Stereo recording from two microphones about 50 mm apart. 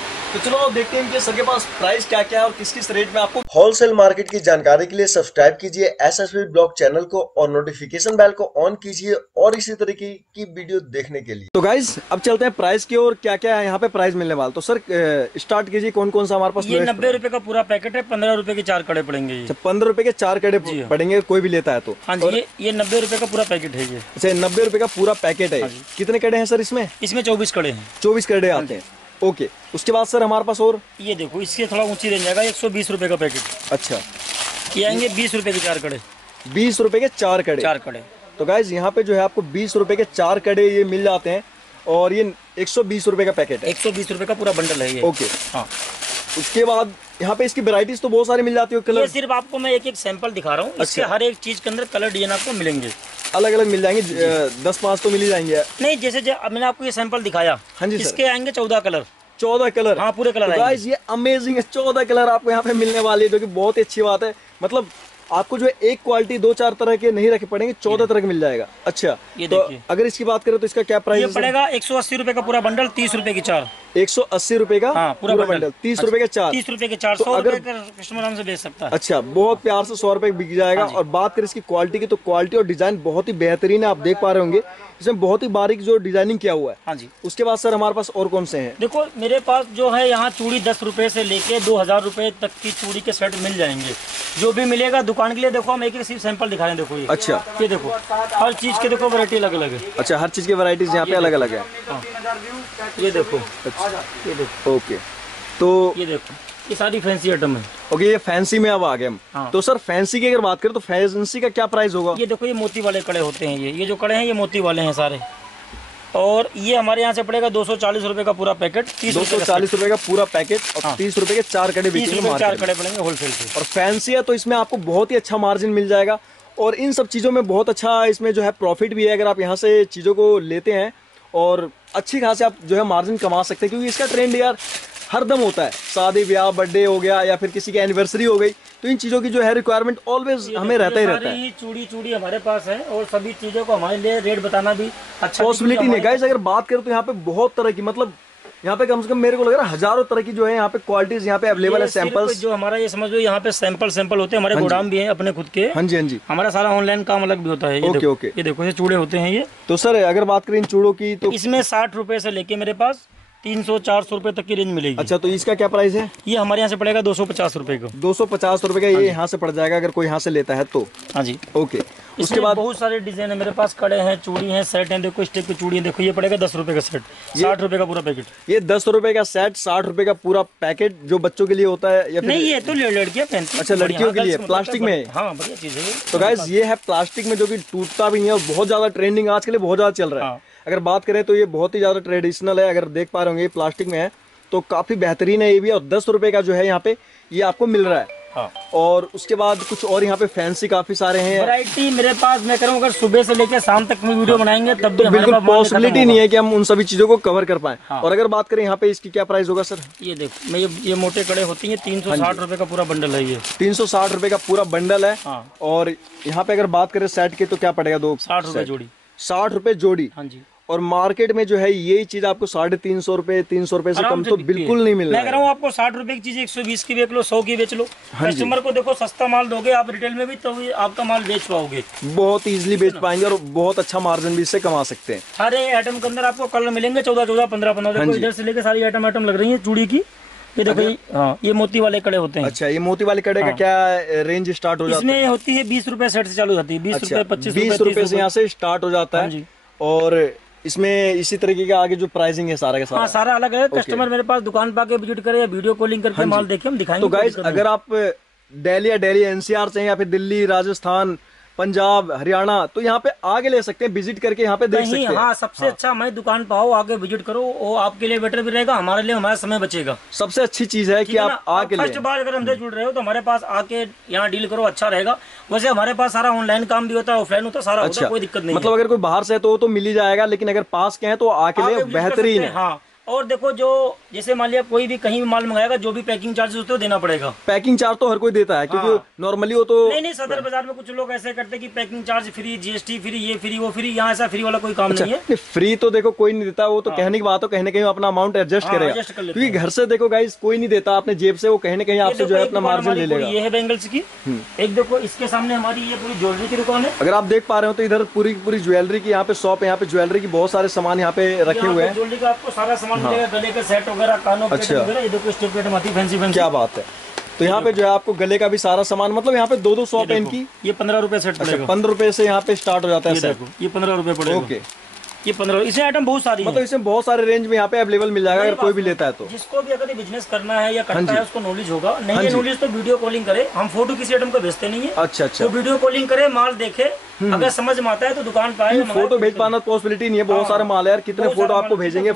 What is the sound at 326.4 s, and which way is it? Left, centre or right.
A man's voice, centre.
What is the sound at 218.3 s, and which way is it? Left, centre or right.
Speech, centre.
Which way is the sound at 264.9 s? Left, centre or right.
Left.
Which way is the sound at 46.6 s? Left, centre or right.
Centre.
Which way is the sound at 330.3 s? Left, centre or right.
Centre.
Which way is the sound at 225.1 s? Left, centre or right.
Centre.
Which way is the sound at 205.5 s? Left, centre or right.
Centre.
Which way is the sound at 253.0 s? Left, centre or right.
Left.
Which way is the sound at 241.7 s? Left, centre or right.
Left.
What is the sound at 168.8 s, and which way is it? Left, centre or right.
Speech, centre.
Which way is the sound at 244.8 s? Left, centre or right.
Left.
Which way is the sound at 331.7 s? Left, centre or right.
Left.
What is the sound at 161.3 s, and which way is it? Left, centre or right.
Speech, centre.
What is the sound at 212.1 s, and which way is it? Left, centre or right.
Speech, centre.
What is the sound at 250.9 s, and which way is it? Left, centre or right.
Speech, centre.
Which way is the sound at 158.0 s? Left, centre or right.
Centre.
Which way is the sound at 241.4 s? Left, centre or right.
Left.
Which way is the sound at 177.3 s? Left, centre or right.
Right.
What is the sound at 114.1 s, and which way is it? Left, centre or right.
Speech, centre.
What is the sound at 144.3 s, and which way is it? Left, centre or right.
A man's voice, centre.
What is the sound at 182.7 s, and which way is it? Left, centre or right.
Speech, centre.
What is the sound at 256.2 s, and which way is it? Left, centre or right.
Speech, left.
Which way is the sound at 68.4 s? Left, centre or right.
Centre.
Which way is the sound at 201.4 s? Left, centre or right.
Right.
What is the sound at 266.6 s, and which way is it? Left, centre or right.
A man's voice, left.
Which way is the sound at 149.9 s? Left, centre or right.
Centre.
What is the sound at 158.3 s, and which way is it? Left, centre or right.
Speech, right.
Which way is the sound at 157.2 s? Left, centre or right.
Centre.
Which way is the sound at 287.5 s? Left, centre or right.
Centre.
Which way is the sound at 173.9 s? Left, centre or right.
Centre.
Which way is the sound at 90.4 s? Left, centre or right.
Right.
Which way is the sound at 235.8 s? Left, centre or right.
Left.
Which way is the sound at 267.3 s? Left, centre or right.
Left.